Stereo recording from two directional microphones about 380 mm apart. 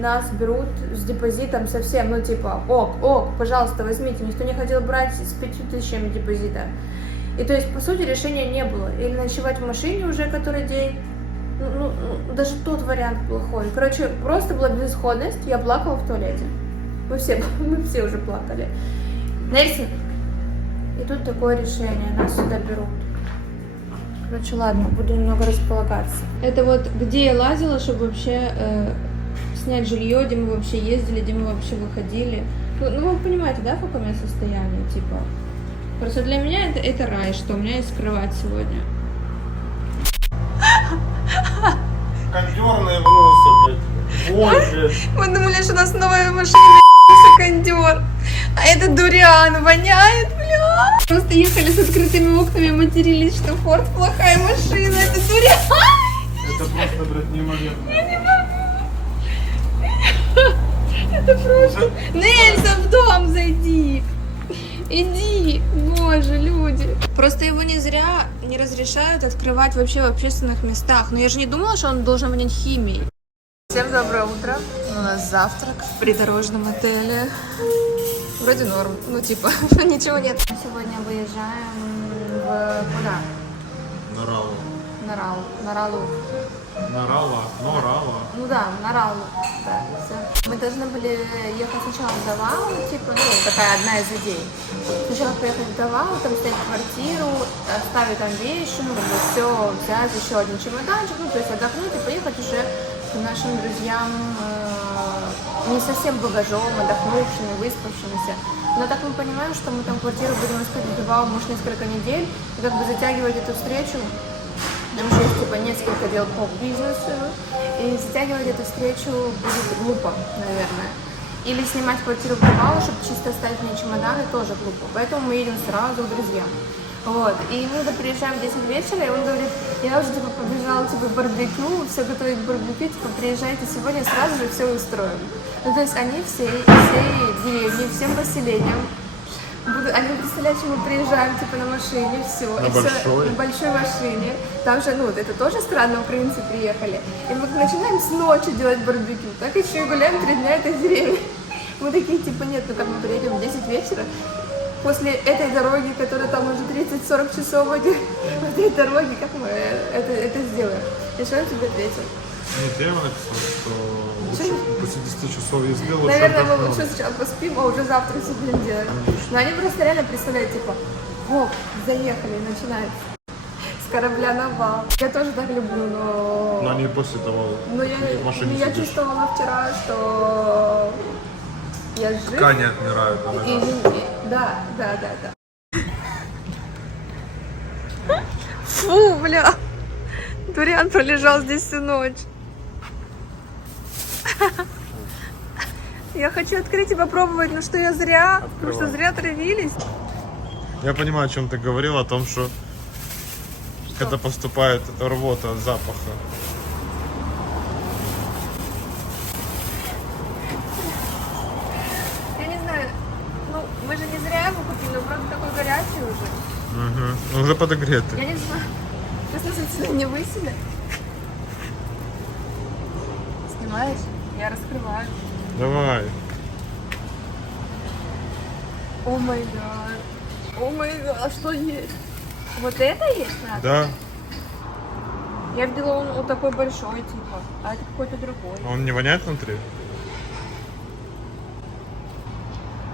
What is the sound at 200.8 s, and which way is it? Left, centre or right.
Speech, centre.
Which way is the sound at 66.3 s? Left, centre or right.
Centre.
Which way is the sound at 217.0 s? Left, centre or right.
Centre.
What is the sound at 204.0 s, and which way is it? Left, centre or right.
Speech, centre.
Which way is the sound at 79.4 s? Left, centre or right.
Centre.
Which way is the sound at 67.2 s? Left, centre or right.
Centre.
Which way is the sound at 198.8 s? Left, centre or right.
Centre.